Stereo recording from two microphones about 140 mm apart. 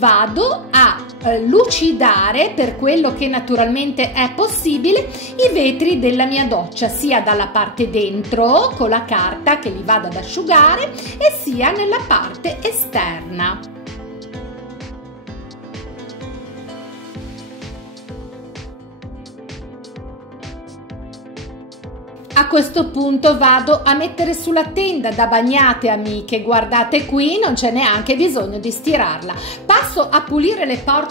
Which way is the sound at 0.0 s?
55° left (ahead or behind).